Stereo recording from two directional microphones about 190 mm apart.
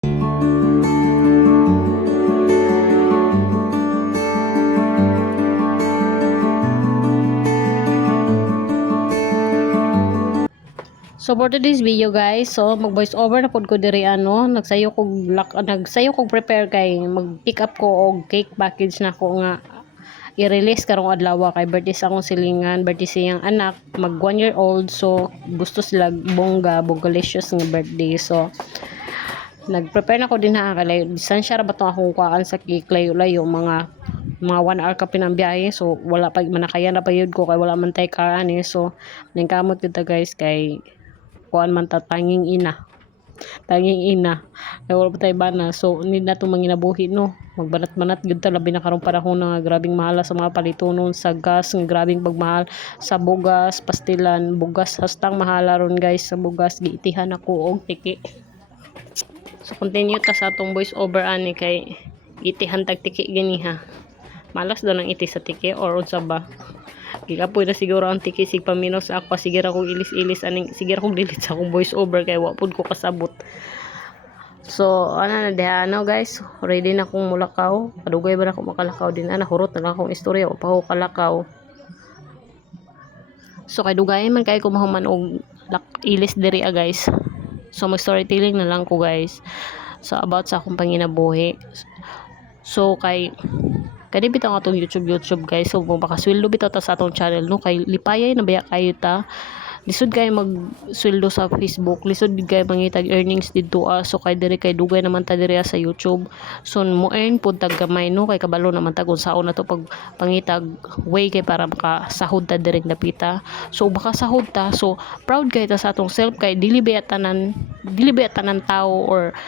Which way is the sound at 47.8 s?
45° left (ahead or behind).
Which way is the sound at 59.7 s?
15° left (ahead or behind).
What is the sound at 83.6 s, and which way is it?
Speech, 40° left (ahead or behind).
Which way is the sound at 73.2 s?
25° left (ahead or behind).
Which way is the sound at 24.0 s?
40° left (ahead or behind).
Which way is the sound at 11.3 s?
45° left (ahead or behind).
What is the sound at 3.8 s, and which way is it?
Music, 15° right (ahead or behind).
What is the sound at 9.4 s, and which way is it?
Music, 15° right (ahead or behind).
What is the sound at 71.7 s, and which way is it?
Speech, 10° left (ahead or behind).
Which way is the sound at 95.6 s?
45° left (ahead or behind).